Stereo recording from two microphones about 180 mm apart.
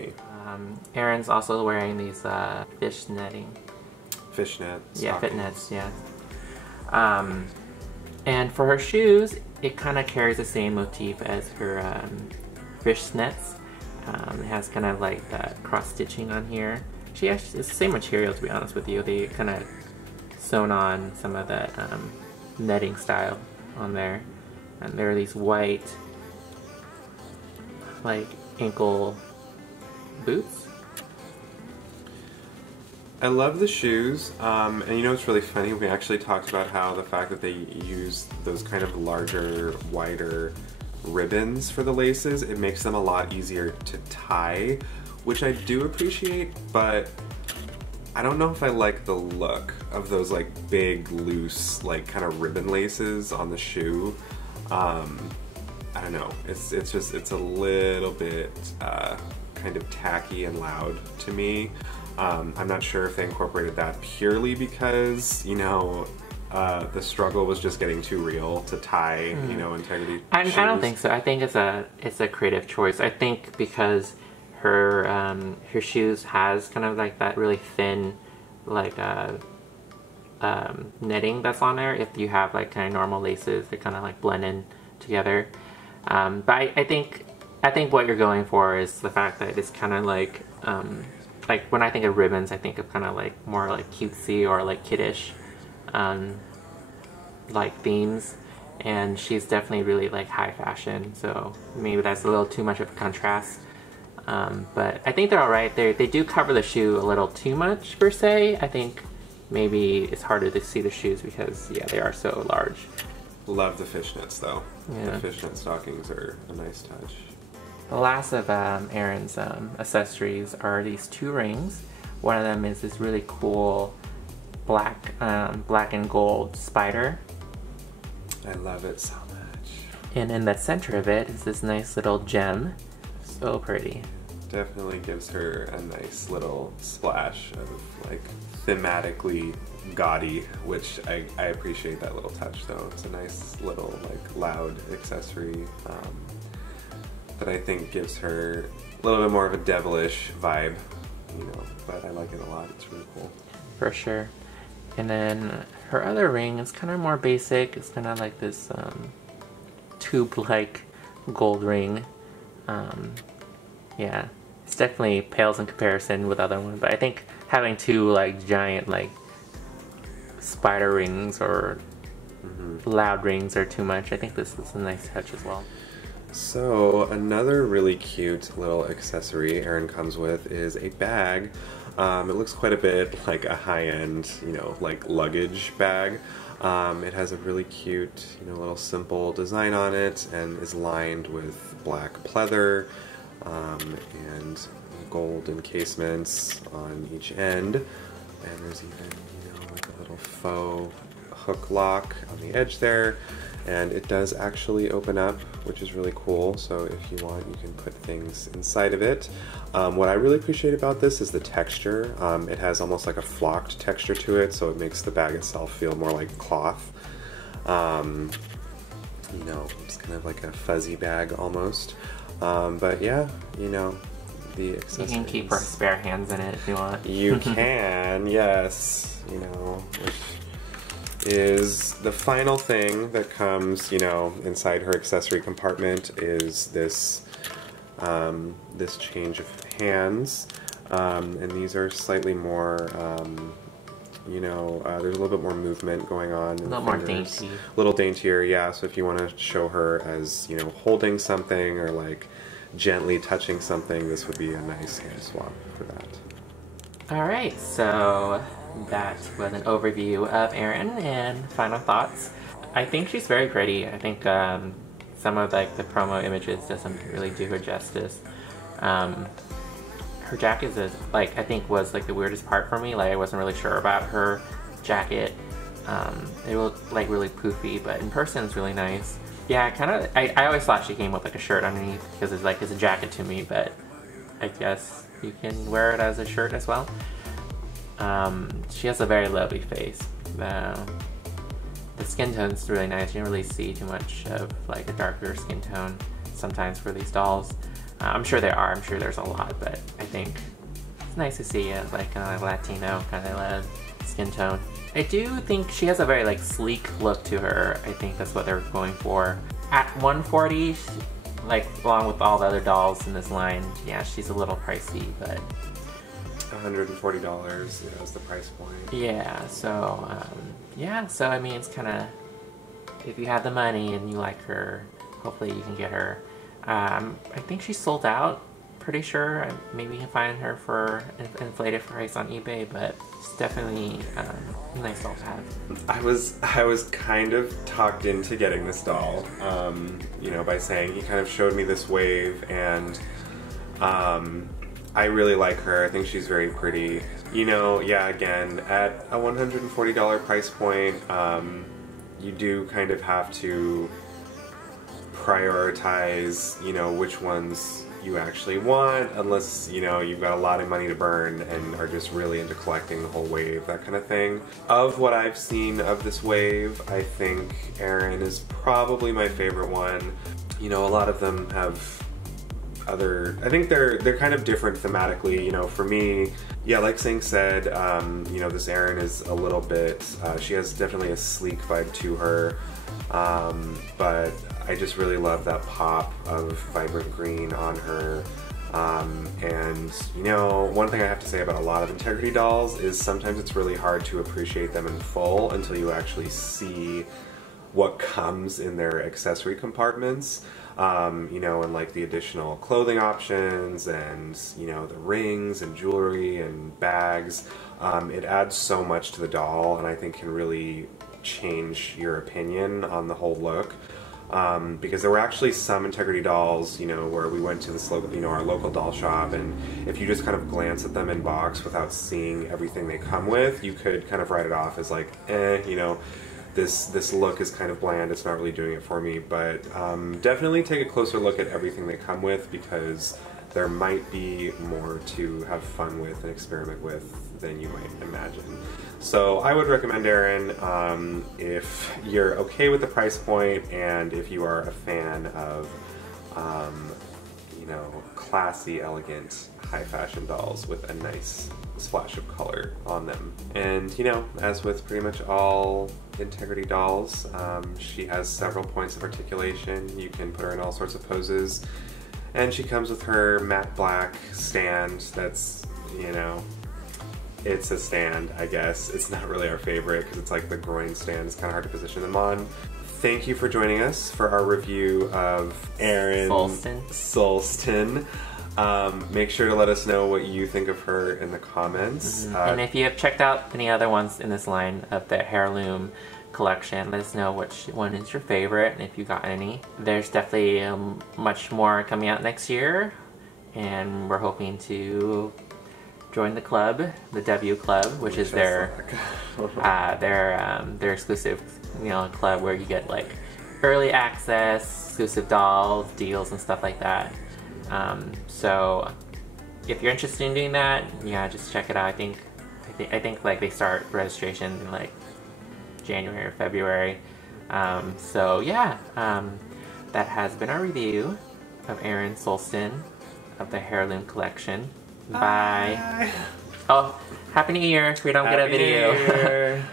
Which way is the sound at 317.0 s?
35° right (ahead or behind).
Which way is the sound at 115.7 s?
30° right (ahead or behind).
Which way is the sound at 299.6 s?
Centre (ahead or behind).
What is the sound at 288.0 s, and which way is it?
Speech, centre (ahead or behind).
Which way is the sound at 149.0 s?
25° right (ahead or behind).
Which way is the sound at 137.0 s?
25° right (ahead or behind).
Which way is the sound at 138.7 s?
25° right (ahead or behind).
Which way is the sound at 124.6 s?
15° right (ahead or behind).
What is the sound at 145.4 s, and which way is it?
Speech, 25° right (ahead or behind).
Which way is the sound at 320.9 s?
Centre (ahead or behind).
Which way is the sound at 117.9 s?
10° right (ahead or behind).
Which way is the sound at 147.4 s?
25° right (ahead or behind).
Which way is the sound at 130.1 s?
Centre (ahead or behind).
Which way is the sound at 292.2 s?
Centre (ahead or behind).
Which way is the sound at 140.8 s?
25° right (ahead or behind).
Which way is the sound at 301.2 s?
Centre (ahead or behind).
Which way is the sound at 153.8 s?
5° right (ahead or behind).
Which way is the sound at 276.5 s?
Centre (ahead or behind).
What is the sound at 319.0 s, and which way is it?
Speech, centre (ahead or behind).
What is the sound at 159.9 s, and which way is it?
Speech, 10° right (ahead or behind).